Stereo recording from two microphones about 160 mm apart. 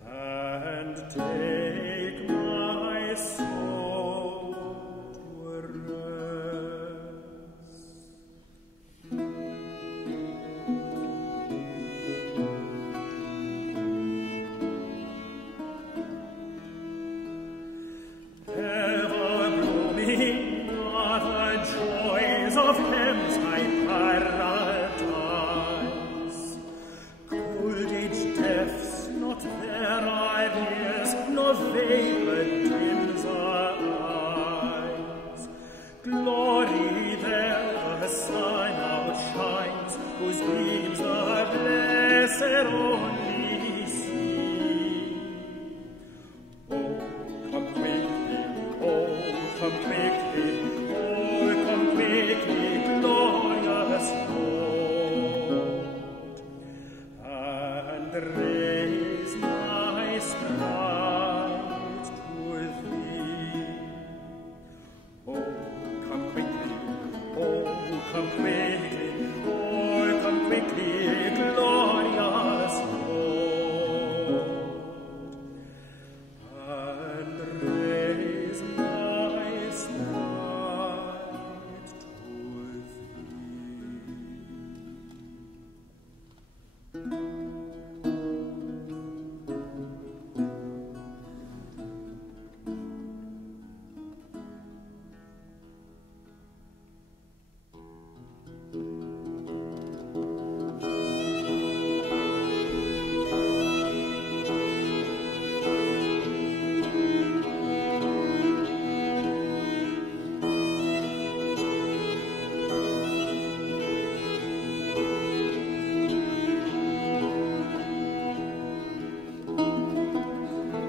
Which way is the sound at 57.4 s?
15° left (ahead or behind).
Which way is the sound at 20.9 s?
15° left (ahead or behind).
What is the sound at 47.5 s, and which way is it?
Music, 15° left (ahead or behind).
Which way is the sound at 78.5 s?
40° left (ahead or behind).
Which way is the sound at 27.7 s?
15° left (ahead or behind).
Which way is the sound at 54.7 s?
45° left (ahead or behind).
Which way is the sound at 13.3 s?
40° left (ahead or behind).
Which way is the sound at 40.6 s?
15° left (ahead or behind).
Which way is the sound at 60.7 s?
15° left (ahead or behind).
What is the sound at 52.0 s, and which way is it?
Music, 15° left (ahead or behind).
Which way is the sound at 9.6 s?
40° left (ahead or behind).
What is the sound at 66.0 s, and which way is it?
Music, 15° left (ahead or behind).